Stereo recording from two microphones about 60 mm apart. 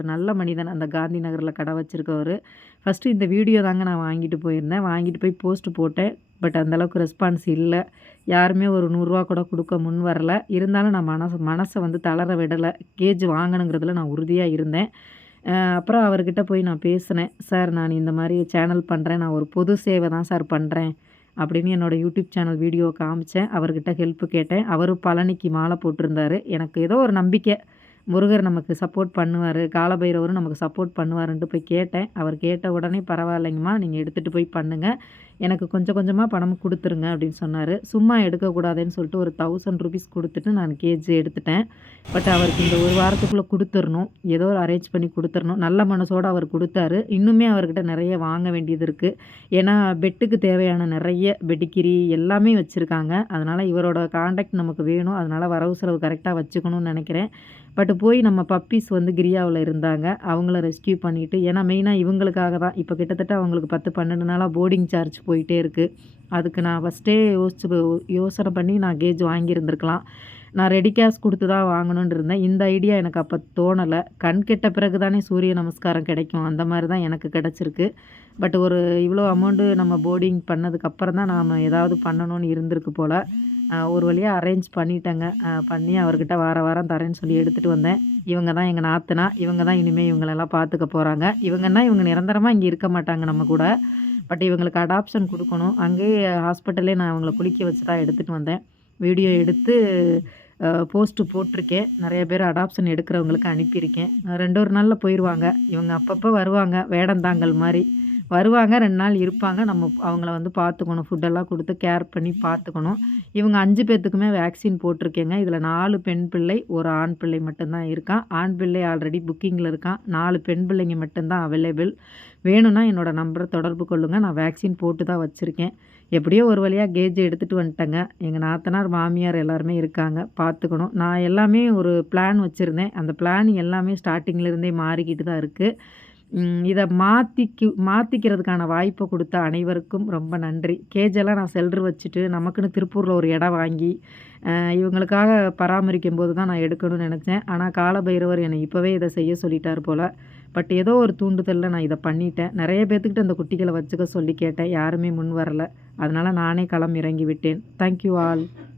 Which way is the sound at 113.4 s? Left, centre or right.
Left.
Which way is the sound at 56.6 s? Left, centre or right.
Left.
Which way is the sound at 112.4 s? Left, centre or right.
Left.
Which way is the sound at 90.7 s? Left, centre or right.
Left.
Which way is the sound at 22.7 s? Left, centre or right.
Left.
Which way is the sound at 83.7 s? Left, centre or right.
Left.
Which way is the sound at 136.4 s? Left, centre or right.
Centre.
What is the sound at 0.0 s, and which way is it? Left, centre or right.
Speech, left.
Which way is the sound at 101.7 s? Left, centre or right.
Left.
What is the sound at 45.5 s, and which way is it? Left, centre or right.
Speech, left.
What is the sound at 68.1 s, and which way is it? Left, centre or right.
A woman's voice, left.